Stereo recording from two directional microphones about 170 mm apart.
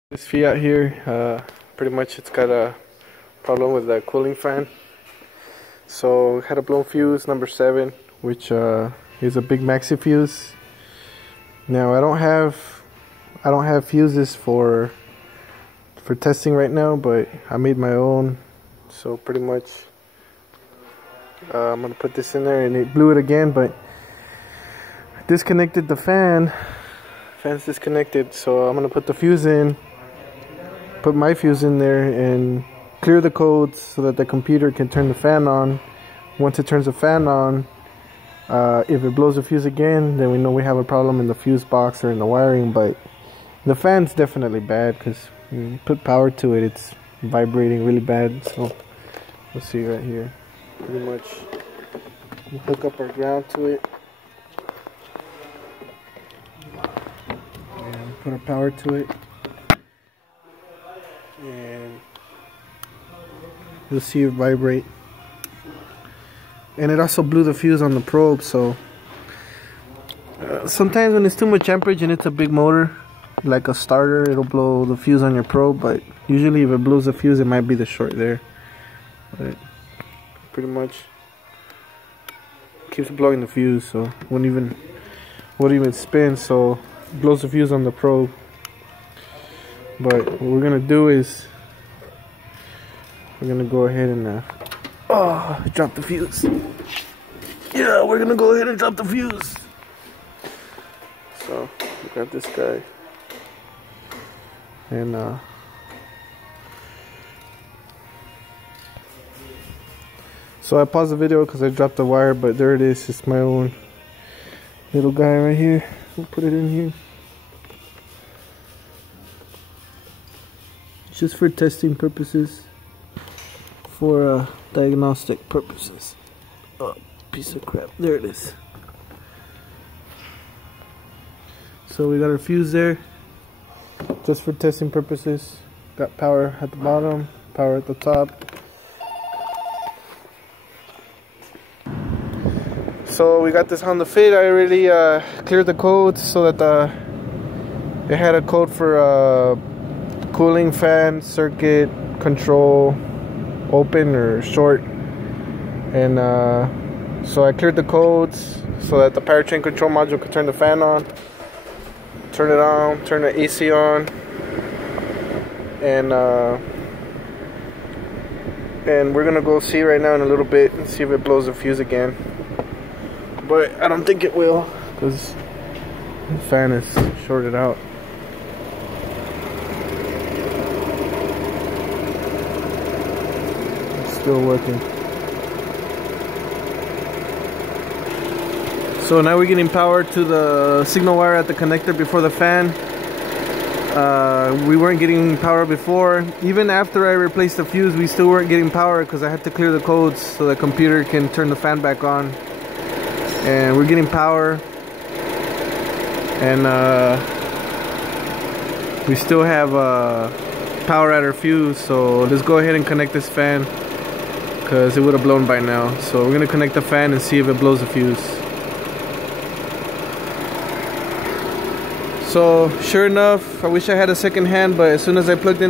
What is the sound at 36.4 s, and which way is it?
Speech, centre (ahead or behind).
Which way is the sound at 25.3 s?
20° right (ahead or behind).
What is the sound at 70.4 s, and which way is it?
Speech, 10° right (ahead or behind).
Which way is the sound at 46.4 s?
10° right (ahead or behind).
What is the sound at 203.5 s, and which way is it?
Speech, 15° left (ahead or behind).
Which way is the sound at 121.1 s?
25° left (ahead or behind).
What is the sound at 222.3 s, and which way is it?
Speech, centre (ahead or behind).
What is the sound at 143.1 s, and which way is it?
Speech, 15° left (ahead or behind).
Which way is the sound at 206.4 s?
5° left (ahead or behind).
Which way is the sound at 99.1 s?
Centre (ahead or behind).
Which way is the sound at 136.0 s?
Centre (ahead or behind).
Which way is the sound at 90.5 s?
10° right (ahead or behind).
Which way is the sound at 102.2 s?
15° right (ahead or behind).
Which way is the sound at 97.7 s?
15° left (ahead or behind).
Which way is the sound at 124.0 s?
30° left (ahead or behind).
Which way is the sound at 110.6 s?
5° left (ahead or behind).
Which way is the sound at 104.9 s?
15° right (ahead or behind).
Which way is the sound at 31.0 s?
Centre (ahead or behind).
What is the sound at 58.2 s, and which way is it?
Speech, 15° left (ahead or behind).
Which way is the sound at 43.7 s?
Centre (ahead or behind).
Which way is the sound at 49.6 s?
5° right (ahead or behind).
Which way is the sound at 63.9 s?
Centre (ahead or behind).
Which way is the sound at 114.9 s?
10° left (ahead or behind).